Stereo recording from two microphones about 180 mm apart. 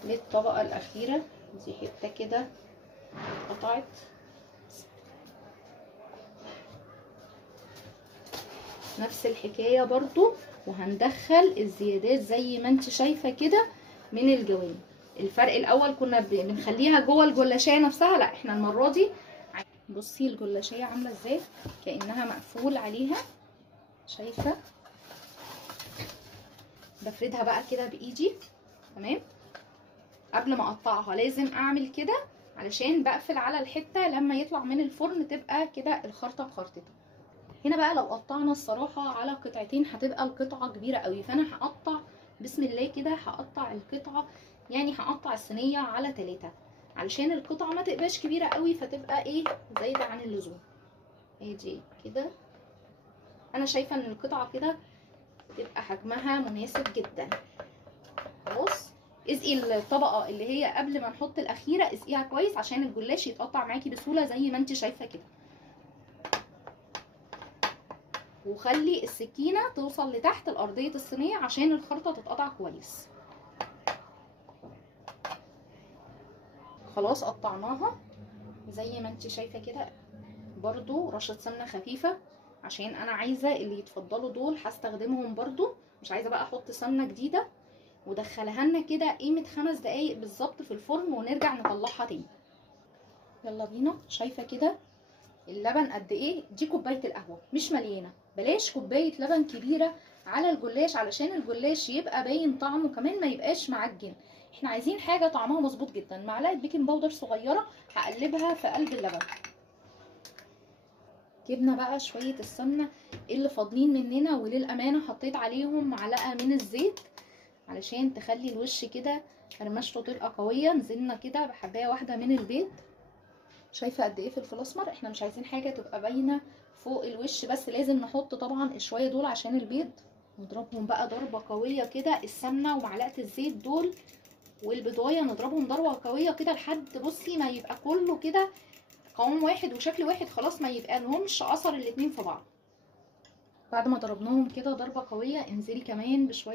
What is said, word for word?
للطبقة الأخيرة. دي حتة كده قطعت، نفس الحكاية برضو، وهندخل الزيادات زي ما انت شايفة كده من الجوانب. الفرق الاول كنا بنخليها جوه الجلاشية نفسها، لا احنا المرة دي بصي الجلاشية عاملة ازاي كأنها مقفول عليها، شايفة؟ بفردها بقى كده بايدي. تمام، قبل ما اقطعها لازم اعمل كده علشان بقفل على الحتة لما يطلع من الفرن تبقى كده الخرطة بخرطتها. هنا بقى لو قطعنا الصراحة على قطعتين هتبقى القطعة كبيرة قوي، فانا هقطع بسم الله كده، هقطع القطعة يعني هقطع الصينية على تلاتة علشان القطعة ما تبقاش كبيرة قوي فتبقى ايه زايدة عن اللزوم. ادي كده انا شايفة ان القطعة كده تبقى حجمها مناسب جدا. خلاص، اسقي الطبقة اللي هي قبل ما نحط الاخيرة اسقيها كويس عشان الجلاش يتقطع معاكي بسهولة زي ما انت شايفة كده، وخلي السكينة توصل لتحت الارضية الصينية عشان الخرطة تتقطع كويس. خلاص قطعناها زي ما انت شايفة كده، برضو رشة سمنة خفيفة عشان انا عايزة اللي يتفضلوا دول هستخدمهم برضو، مش عايزة بقى احط سمنة جديدة. ودخلها لنا كده قيمة خمس دقايق بالظبط في الفرن ونرجع نطلعها تاني. يلا بينا. شايفة كده اللبن قد ايه؟ دي كوباية القهوة مش مليانة، بلاش كوباية لبن كبيرة على الجلاش علشان الجلاش يبقى باين طعمه كمان ما يبقاش معجن. احنا عايزين حاجة طعمها مظبوط جدا. معلقة بيكنج باودر صغيرة هقلبها في قلب اللبن. جبنا بقى شوية السمنة اللي فاضلين مننا، وللأمانة حطيت عليهم معلقة من الزيت علشان تخلي الوش كده قرمشته تبقى قوية. نزلنا كده بحباية واحدة من البيض. شايفة قد ايه فلفل اسمر؟ احنا مش عايزين حاجة تبقى باينة فوق الوش، بس لازم نحط طبعا الشوية دول عشان البيض. نضربهم بقى ضربة قوية كده، السمنة ومعلقة الزيت دول والبيضايه نضربهم ضربة قوية كده لحد بصي ما يبقى كله كده قوام واحد وشكل واحد، خلاص ما يبقى لهمش اثر الاتنين في بعض. بعد ما ضربناهم كده ضربة قوية انزلي كمان بشوية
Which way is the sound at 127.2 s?
35° left (ahead or behind).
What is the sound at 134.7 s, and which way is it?
A woman's voice, 40° left (ahead or behind).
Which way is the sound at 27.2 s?
45° left (ahead or behind).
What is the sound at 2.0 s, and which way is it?
Speech, 40° left (ahead or behind).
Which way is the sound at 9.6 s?
40° left (ahead or behind).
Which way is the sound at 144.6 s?
45° left (ahead or behind).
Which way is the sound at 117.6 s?
50° left (ahead or behind).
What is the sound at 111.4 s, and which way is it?
Speech, 25° left (ahead or behind).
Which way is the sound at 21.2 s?
35° left (ahead or behind).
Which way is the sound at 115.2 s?
45° left (ahead or behind).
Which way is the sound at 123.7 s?
20° left (ahead or behind).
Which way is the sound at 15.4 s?
40° left (ahead or behind).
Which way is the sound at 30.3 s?
45° left (ahead or behind).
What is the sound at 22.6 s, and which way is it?
Speech, 35° left (ahead or behind).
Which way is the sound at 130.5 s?
40° left (ahead or behind).